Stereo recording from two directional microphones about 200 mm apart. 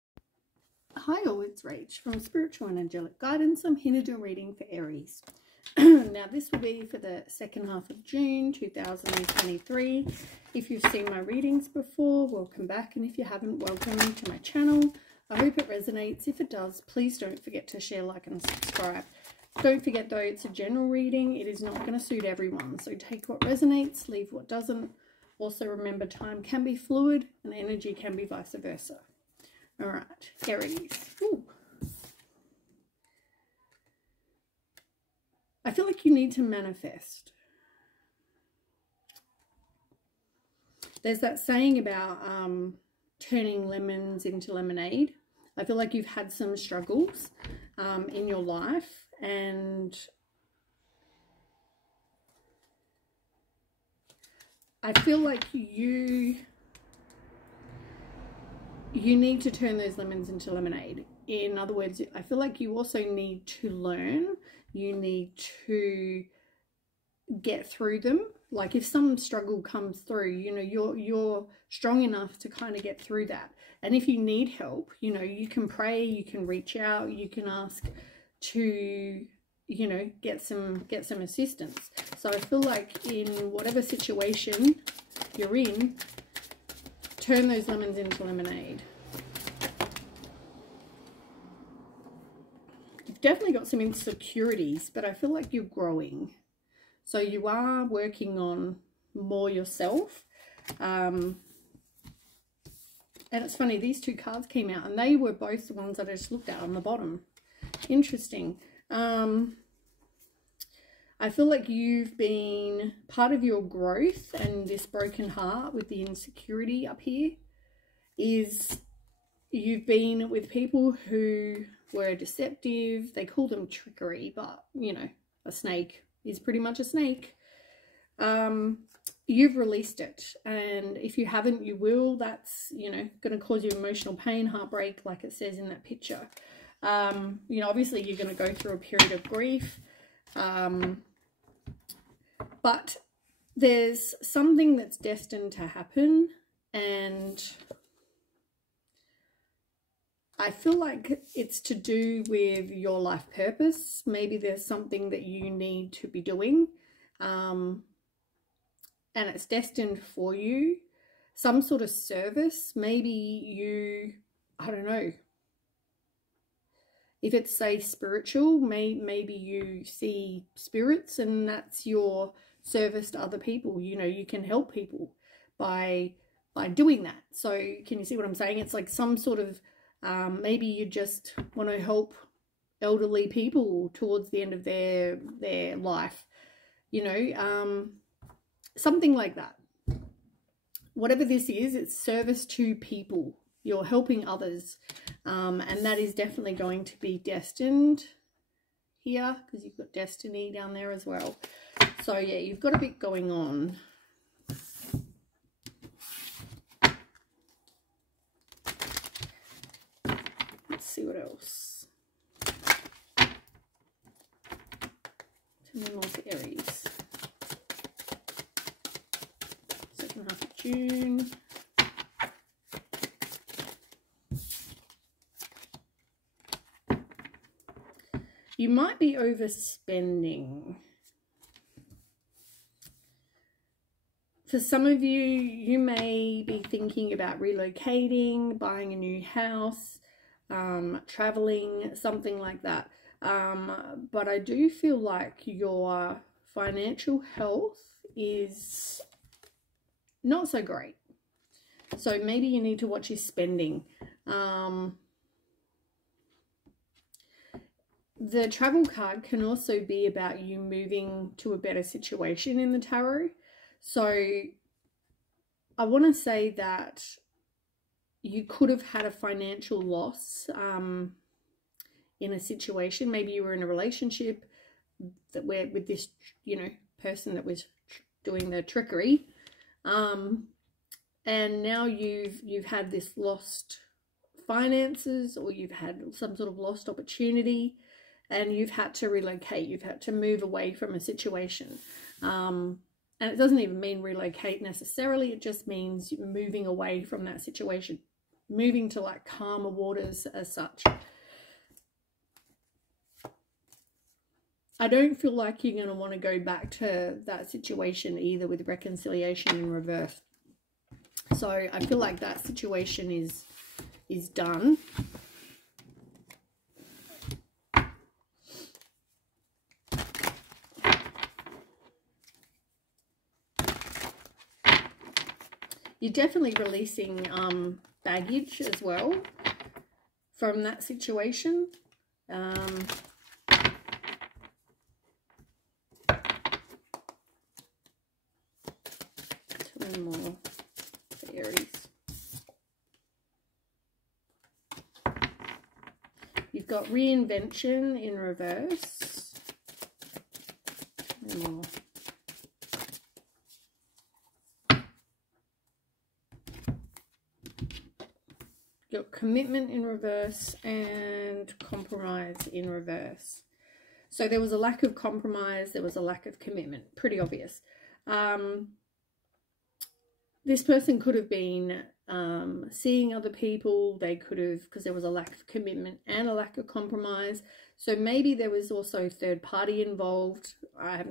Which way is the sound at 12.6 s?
20° left (ahead or behind).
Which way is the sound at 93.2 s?
25° left (ahead or behind).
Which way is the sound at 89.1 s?
20° left (ahead or behind).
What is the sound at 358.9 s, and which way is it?
A woman's voice, 25° left (ahead or behind).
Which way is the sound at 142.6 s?
25° left (ahead or behind).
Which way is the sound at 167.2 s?
25° left (ahead or behind).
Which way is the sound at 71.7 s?
20° left (ahead or behind).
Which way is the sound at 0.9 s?
15° left (ahead or behind).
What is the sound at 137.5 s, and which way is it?
Speech, 20° left (ahead or behind).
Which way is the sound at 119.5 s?
25° left (ahead or behind).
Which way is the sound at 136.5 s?
25° left (ahead or behind).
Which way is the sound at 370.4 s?
25° left (ahead or behind).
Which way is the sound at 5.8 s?
25° left (ahead or behind).